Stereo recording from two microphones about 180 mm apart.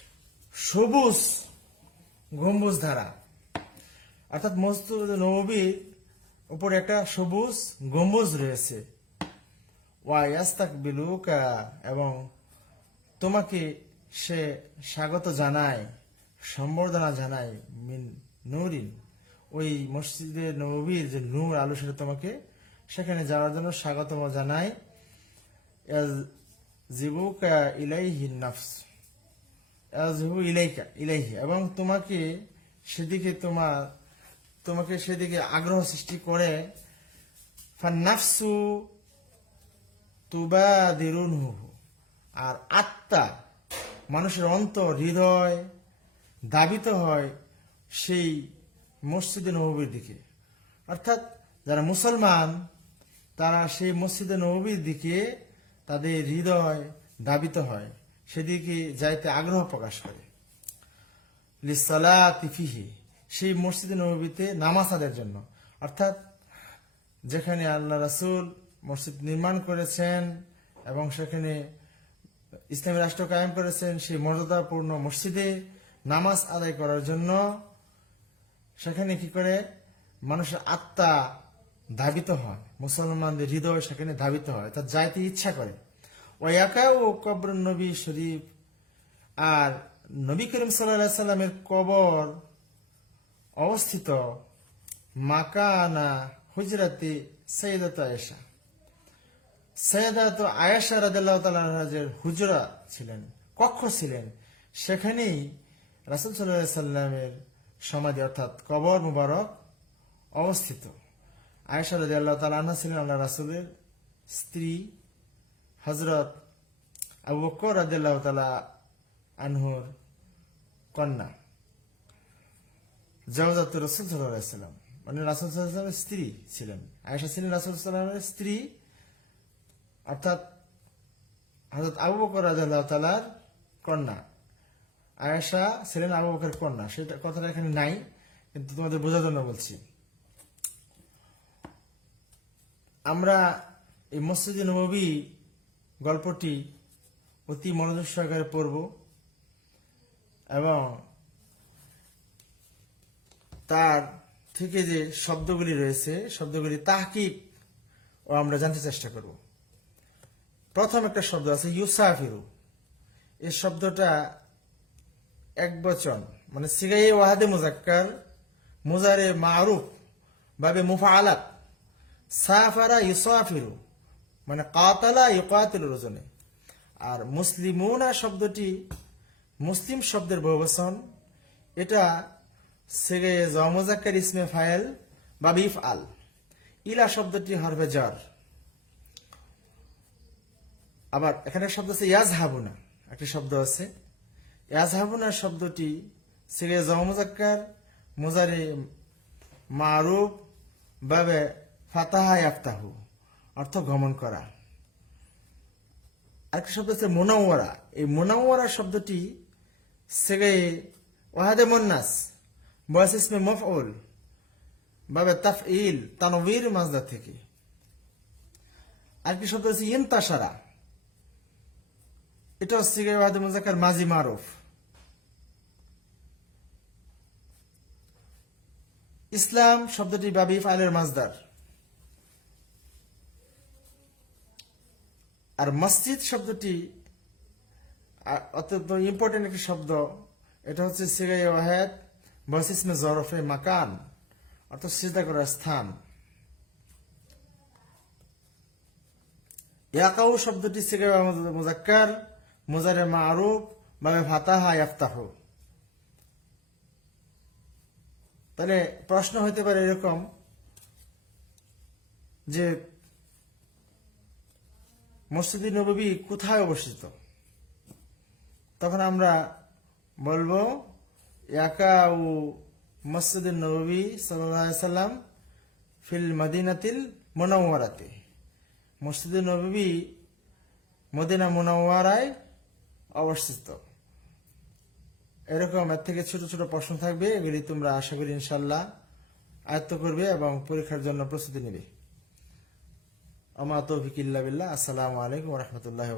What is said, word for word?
সবুজ গম্বুজ ধারা, অর্থাৎ মসজিদ নববীর উপরে একটা সবুজ গম্বুজ রয়েছে। ওয়াইয়াস্তাকবিলুকা, এবং তোমাকে সে স্বাগত জানায়, সম্বর্ধনা জানায়, মিন নূরিন, ওই মসজিদে নববীর যে নূর আলো সেটা তোমাকে সেখানে যাওয়ার জন্য স্বাগতম জানায়। ইয়াজিবুকা ইলাইহি নাফস, ইয়াজিবু ইলাইকা ইলাইহি, এবং তোমাকে সেদিকে তোমার তোমাকে সেদিকে আগ্রহ সৃষ্টি করে। ফান্নাফসু তুবাদিরুনহু, আর আত্মা, মানুষের অন্তর, হৃদয় দাবিত হয় সেই মসজিদে নববীর দিকে। অর্থাৎ যারা মুসলমান তারা সেই মসজিদে নববীর দিকে তাদের হৃদয় দাবিত হয়, সেদিকে যাইতে আগ্রহ প্রকাশ করে। লিসসালাতি ফিহি, সেই মসজিদে নববীতে নামাজ আদায়ের জন্য, অর্থাৎ যেখানে আল্লাহ রাসূল মসজিদ নির্মাণ করেছেন এবং সেখানে ইসলামী রাষ্ট্র কায়েম করেছেন, সেই মর্যাদাপূর্ণ মসজিদে নামাজ আদায় করার জন্য সেখানে কি করে মানুষের আত্মা ধাবিত হয়, মুসলমানদের হৃদয় সেখানে ধাবিত হয়, তার যাইতে ইচ্ছা করে। ওয়াকাউ কবরুন নবী শরীফ, আর নবী করিম সাল্লাল্লাহু আলাইহি সাল্লামের কবর অবস্থিত মাকানা হুজরাতে সাইয়্যিদাত আয়েশা, সাইয়্যিদাত আয়েশা রাদিয়াল্লাহু তাআলা আনহা যে হুজরা ছিলেন, কক্ষ ছিলেন, সেখানেই রাসূল সাল্লাল্লাহু আলাইহি সাল্লামের সমাধি অর্থাৎ কবর মুবারক অবস্থিত। আয়েশা রাদিয়াল্লাহু তাআলা আনহা ছিলেন আল্লাহ রাসূলের স্ত্রী। হযরত আবু বকর রাদিয়াল্লাহু তাআলা আনহুর কন্যা, জাওজাত রাসূল সাল্লাল্লাহু আলাইহি সাল্লাম, মানে রাসূল সাল্লাল্লাহু আলাইহি সাল্লামের স্ত্রী ছিলেন। আয়েশা ছিলেন রাসূল সাল্লাল্লাহু আলাইহি সাল্লামের স্ত্রী, অর্থাৎ হযরত আবু বকর রাদিয়াল্লাহু তাআলার কন্যা। আয়েশা ছিলেন আবু বকরের কন্যা, সেটা কথাটা এখানে নাই, কিন্তু তোমাদের বোঝার জন্য বলছি। আমরা এই মসজিদে নববী গল্পটি অতি মনোযোগ সহকারে পড়ব এবং তার থেকে যে শব্দগুলি রয়েছে শব্দগুলি তাহকিক ও আমরা জানতে চেষ্টা করব। প্রথম একটা শব্দ আছে ইউসাফিরু, এই শব্দটা এক বচন, মানে সিগায়ে ওয়াহাদে মুজাক্কার, মুজারে মারুফ ভাবে মুফআলাত, সাফারা ইউসাফিরু মানে কাতালা ইউকাতিলুর ওজনে। আর মুসলিমুনা শব্দটি মুসলিম শব্দের বহুবচন, এটা সিগায়ে জ মুজাক্কার ইসমে ফাইল বা ইফআল। ইলা শব্দটি হরফে জার। আবার এখানে শব্দ আছে ইয়াজহাবুনা, একটা শব্দ আছে ইয়াজহাবুনা শব্দটি সিগায়ে জ মুজাক্কার, মুজারে মারুফ ভাবে ফাতাহা ইয়াফতাহু, অর্থ গমন করা। আরেকটা শব্দ আছে মুনাওয়ারা, এই মুনাওয়ারা শব্দটি সিগায়ে ওয়াহাদে মুন্নাস বয়স ইসমে মফউল ভাবে তাফঈল তানবীর মাজদার থেকে। আরেকটি শব্দ আছে ইনতাশারা, এটা সিগায়ে ওয়াহাদে মুজাক্কার মাজি মারুফ। ইসলাম শব্দটি বাবি ফাইলের মাজদার। আর মসজিদ শব্দটি অত্যন্ত ইম্পর্টেন্ট একটি শব্দ, এটা হচ্ছে সিগায়ে ওয়াহেদ বয়স ইসমে জরফে মাকান, অর্থাৎ সিজদা করার স্থান। ইয়াকাউ শব্দটি সিগায়ে মুজাক্কার, মুজারে মারুফ ভাবে ফাতাহা ইয়াফতাহু। তাহলে প্রশ্ন হইতে পারে এরকম যে মসজিদে নববী কোথায় অবস্থিত? তখন আমরা বলবো ইয়াকাউ মসজিদে নববী সাল্লাল্লাহু আলাইহি সাল্লাম ফিল মদিনাতিল মুনাওয়ারাতে, মসজিদে নববী মদিনা মুনাওয়ারায় অবস্থিত। এরকম এর থেকে ছোট ছোট প্রশ্ন থাকবে, এগুলি তোমরা আশা করি ইনশাআল্লাহ আয়ত্ত করবে এবং পরীক্ষার জন্য প্রস্তুতি নেবে। আমা তৌফিক ইল্লা বিল্লাহ। আসসালামু আলাইকুম ওয়া রাহমাতুল্লাহি।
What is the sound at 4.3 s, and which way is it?
A man's voice, 55° left (ahead or behind).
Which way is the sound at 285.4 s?
55° left (ahead or behind).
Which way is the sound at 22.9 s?
50° left (ahead or behind).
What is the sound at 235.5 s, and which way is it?
Speech, 55° left (ahead or behind).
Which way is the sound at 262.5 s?
60° left (ahead or behind).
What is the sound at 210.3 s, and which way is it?
Speech, 60° left (ahead or behind).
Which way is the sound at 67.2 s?
55° left (ahead or behind).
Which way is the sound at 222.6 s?
55° left (ahead or behind).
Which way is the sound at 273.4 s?
55° left (ahead or behind).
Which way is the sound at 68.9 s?
55° left (ahead or behind).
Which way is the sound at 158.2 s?
60° left (ahead or behind).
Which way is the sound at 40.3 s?
50° left (ahead or behind).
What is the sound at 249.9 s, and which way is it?
A man's voice, 55° left (ahead or behind).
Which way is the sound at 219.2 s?
55° left (ahead or behind).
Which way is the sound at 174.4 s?
60° left (ahead or behind).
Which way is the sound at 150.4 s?
50° left (ahead or behind).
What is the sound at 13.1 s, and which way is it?
A man's voice, 50° left (ahead or behind).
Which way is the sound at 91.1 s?
55° left (ahead or behind).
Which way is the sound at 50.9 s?
55° left (ahead or behind).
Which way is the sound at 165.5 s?
60° left (ahead or behind).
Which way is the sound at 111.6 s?
50° left (ahead or behind).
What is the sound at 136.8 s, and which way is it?
A man's voice, 50° left (ahead or behind).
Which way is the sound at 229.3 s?
55° left (ahead or behind).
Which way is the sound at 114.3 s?
55° left (ahead or behind).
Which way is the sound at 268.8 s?
55° left (ahead or behind).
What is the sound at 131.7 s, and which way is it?
A man's voice, 55° left (ahead or behind).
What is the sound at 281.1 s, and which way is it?
A man's voice, 60° left (ahead or behind).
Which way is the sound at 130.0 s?
55° left (ahead or behind).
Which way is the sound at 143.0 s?
55° left (ahead or behind).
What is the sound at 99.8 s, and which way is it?
A man's voice, 50° left (ahead or behind).